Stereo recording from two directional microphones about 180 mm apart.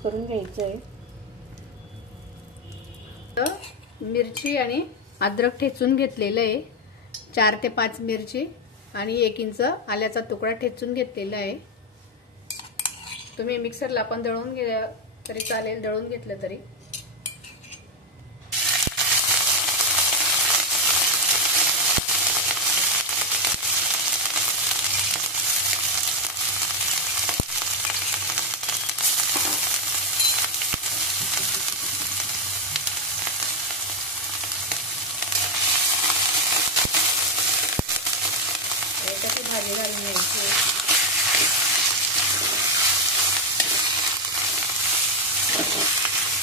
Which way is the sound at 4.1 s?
60° left (ahead or behind).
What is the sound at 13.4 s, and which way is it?
A woman's voice, 65° left (ahead or behind).